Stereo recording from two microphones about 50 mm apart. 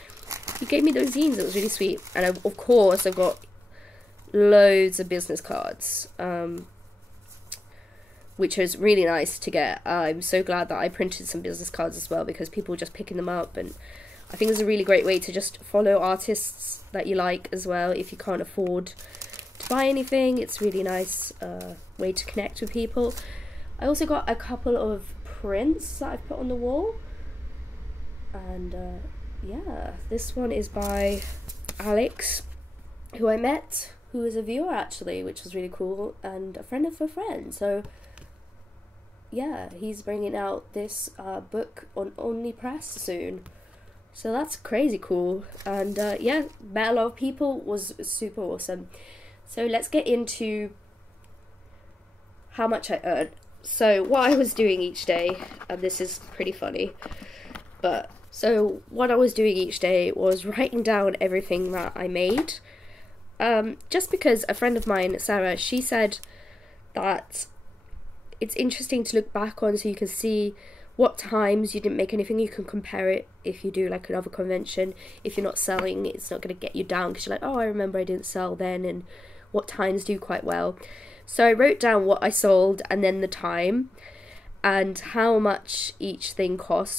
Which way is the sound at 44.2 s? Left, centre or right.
Right.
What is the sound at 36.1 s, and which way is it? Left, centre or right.
A woman's voice, centre.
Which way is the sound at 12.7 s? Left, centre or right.
Right.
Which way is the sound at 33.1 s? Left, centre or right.
Centre.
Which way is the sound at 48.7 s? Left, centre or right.
Centre.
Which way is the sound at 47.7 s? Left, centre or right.
Right.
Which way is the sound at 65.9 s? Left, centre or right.
Centre.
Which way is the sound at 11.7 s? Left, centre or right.
Centre.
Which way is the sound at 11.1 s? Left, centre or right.
Right.